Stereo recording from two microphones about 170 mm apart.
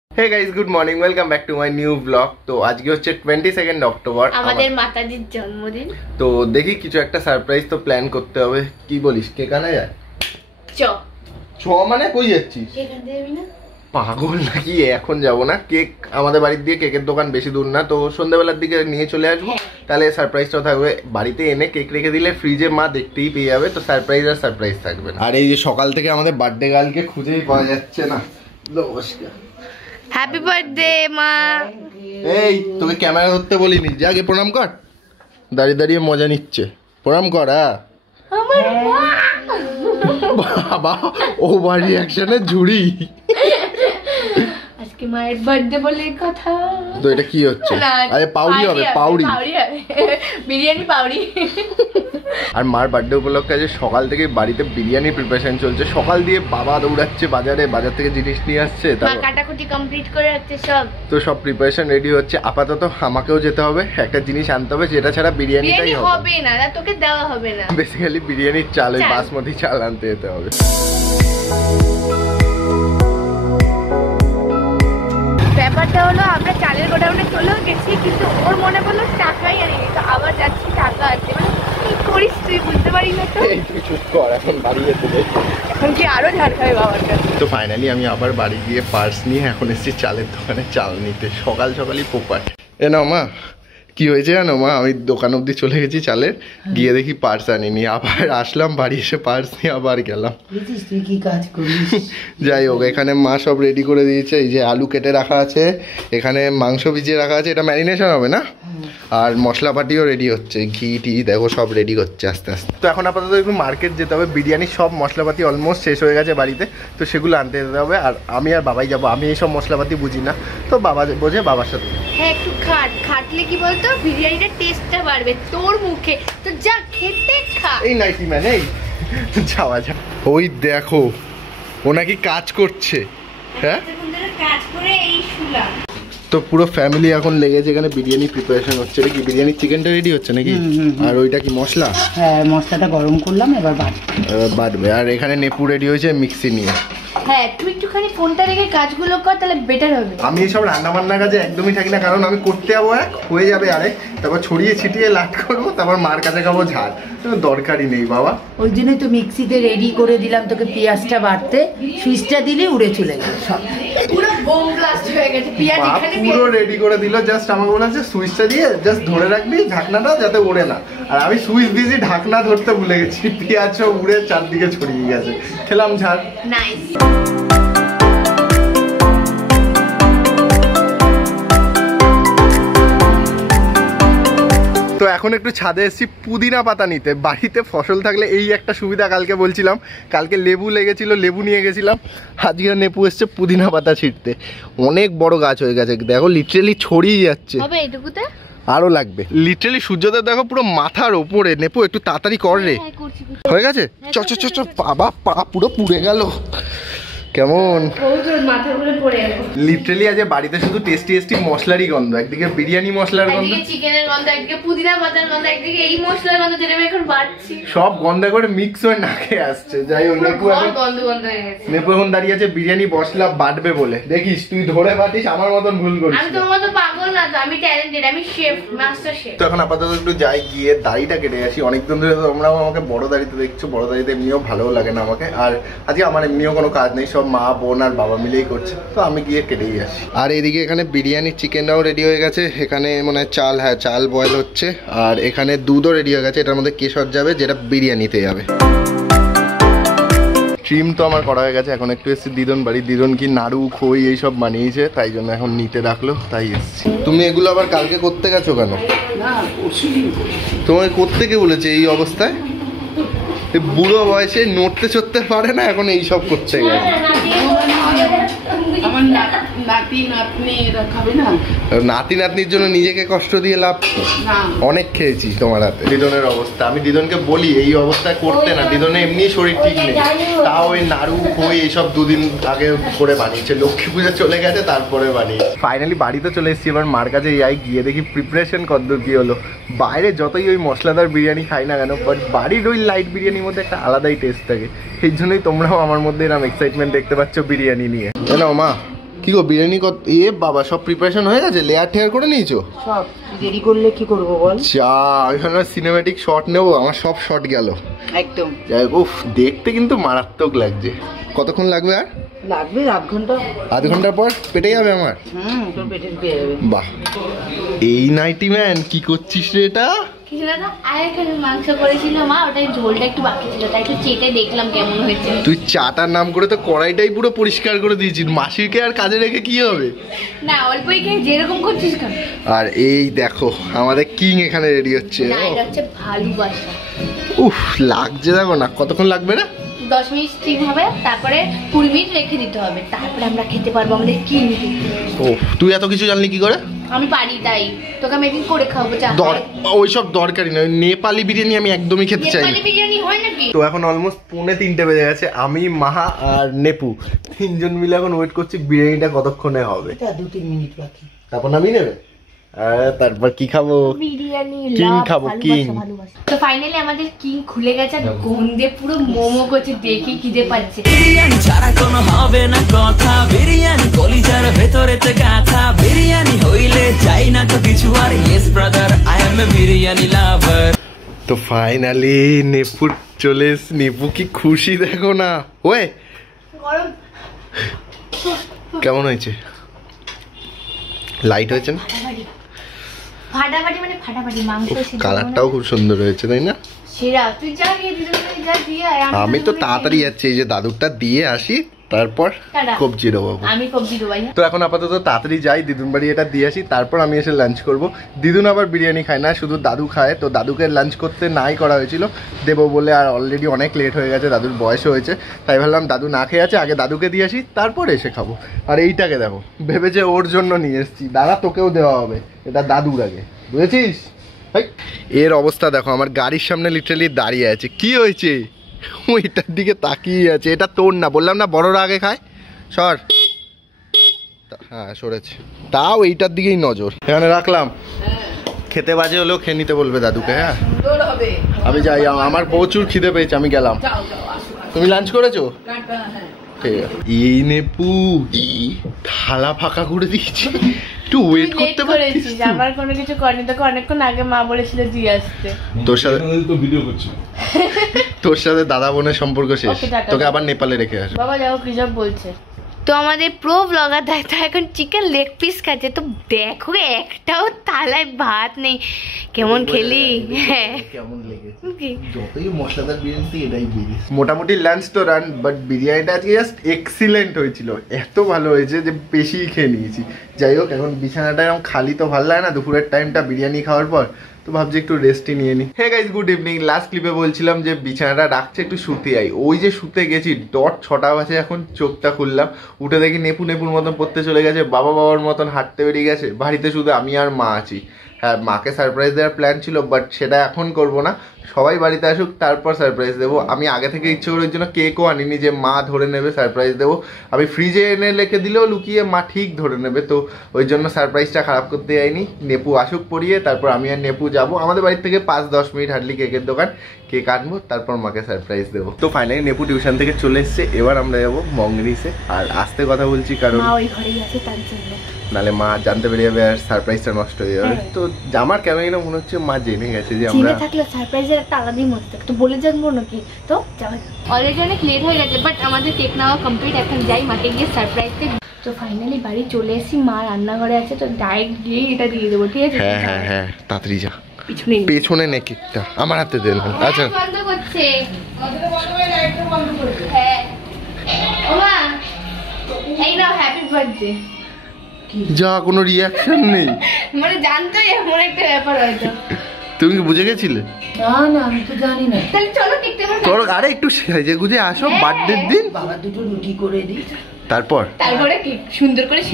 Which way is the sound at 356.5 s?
10° left (ahead or behind).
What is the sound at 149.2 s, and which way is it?
Speech, 20° right (ahead or behind).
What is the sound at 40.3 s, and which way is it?
Speech, 35° left (ahead or behind).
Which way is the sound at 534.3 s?
15° right (ahead or behind).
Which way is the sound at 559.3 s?
5° right (ahead or behind).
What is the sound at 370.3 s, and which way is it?
Speech, 5° right (ahead or behind).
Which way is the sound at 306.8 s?
50° right (ahead or behind).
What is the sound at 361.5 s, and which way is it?
Speech, 30° left (ahead or behind).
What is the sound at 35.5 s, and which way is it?
Speech, 30° left (ahead or behind).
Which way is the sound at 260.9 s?
5° right (ahead or behind).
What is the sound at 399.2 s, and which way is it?
Speech, 5° right (ahead or behind).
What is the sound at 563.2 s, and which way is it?
Speech, 15° right (ahead or behind).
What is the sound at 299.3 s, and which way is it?
A man's voice, 20° right (ahead or behind).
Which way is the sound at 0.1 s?
15° left (ahead or behind).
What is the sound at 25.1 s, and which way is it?
Speech, 40° left (ahead or behind).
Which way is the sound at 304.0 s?
30° right (ahead or behind).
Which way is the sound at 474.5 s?
Centre (ahead or behind).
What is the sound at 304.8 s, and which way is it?
Speech, 15° right (ahead or behind).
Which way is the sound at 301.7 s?
25° right (ahead or behind).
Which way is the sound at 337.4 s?
Centre (ahead or behind).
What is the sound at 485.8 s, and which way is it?
Speech, 15° left (ahead or behind).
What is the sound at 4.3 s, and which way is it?
A woman's voice, 35° left (ahead or behind).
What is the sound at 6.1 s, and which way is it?
Speech, 20° left (ahead or behind).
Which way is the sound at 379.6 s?
Centre (ahead or behind).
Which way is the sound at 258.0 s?
15° right (ahead or behind).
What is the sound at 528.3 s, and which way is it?
Speech, 10° left (ahead or behind).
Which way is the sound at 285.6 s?
15° left (ahead or behind).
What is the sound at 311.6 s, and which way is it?
Speech, 50° right (ahead or behind).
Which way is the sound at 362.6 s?
15° left (ahead or behind).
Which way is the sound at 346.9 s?
20° right (ahead or behind).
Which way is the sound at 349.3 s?
10° left (ahead or behind).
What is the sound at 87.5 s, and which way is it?
Speech, 5° right (ahead or behind).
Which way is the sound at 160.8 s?
5° left (ahead or behind).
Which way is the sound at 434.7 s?
5° right (ahead or behind).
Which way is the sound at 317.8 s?
15° left (ahead or behind).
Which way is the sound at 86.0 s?
5° right (ahead or behind).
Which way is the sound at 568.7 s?
65° right (ahead or behind).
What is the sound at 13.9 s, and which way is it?
Speech, 20° left (ahead or behind).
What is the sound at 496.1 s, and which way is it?
Speech, centre (ahead or behind).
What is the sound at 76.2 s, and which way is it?
Vehicle, 10° right (ahead or behind).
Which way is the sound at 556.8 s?
75° right (ahead or behind).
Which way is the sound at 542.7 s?
5° left (ahead or behind).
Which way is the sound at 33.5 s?
65° left (ahead or behind).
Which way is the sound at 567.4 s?
5° right (ahead or behind).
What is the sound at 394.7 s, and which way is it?
Speech, centre (ahead or behind).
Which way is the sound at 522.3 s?
10° left (ahead or behind).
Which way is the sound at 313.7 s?
40° right (ahead or behind).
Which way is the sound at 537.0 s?
15° right (ahead or behind).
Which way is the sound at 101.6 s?
5° left (ahead or behind).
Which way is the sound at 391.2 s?
5° left (ahead or behind).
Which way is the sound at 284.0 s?
Centre (ahead or behind).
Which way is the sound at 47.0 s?
30° left (ahead or behind).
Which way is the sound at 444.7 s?
5° left (ahead or behind).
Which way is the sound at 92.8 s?
Centre (ahead or behind).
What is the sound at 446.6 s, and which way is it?
Speech, 5° left (ahead or behind).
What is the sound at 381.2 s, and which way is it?
Speech, 10° right (ahead or behind).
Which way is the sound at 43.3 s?
5° right (ahead or behind).